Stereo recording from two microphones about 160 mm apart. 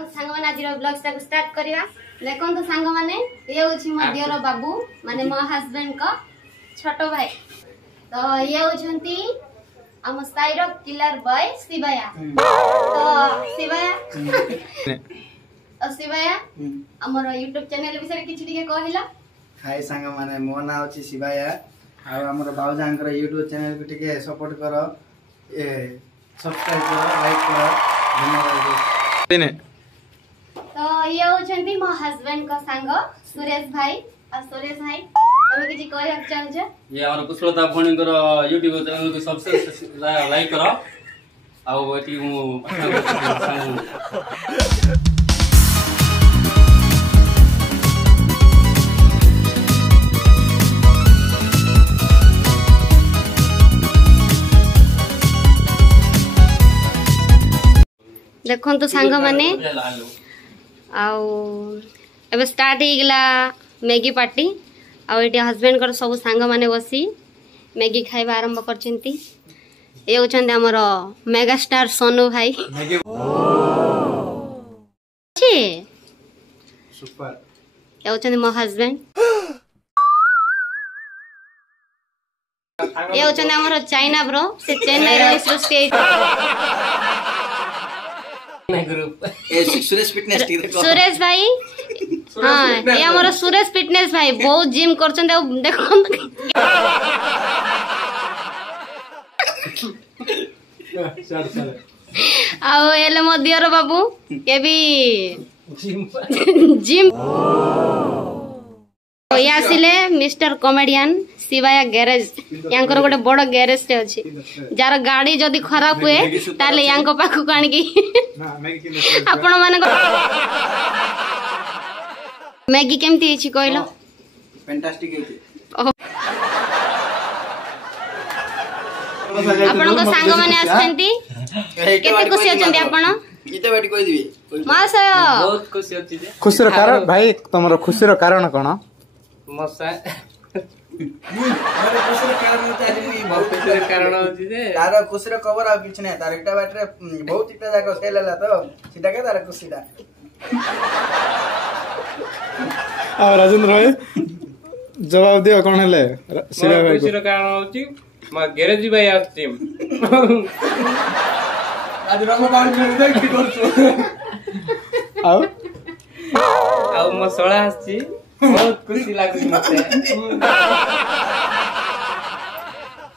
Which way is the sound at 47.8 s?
Centre (ahead or behind).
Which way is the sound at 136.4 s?
20° left (ahead or behind).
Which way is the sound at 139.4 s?
Centre (ahead or behind).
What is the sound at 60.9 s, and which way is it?
A woman's voice, centre (ahead or behind).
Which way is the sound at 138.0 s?
15° left (ahead or behind).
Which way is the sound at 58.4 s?
Centre (ahead or behind).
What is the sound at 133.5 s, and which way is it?
Speech, 45° right (ahead or behind).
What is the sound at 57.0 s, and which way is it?
Music, centre (ahead or behind).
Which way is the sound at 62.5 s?
Centre (ahead or behind).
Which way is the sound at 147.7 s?
15° right (ahead or behind).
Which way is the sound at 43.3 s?
Centre (ahead or behind).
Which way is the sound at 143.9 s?
90° left.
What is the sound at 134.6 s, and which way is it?
A woman's voice, 5° left (ahead or behind).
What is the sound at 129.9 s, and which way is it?
A woman's voice, centre (ahead or behind).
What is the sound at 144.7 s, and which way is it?
Speech, 15° right (ahead or behind).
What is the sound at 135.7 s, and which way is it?
Speech, 20° right (ahead or behind).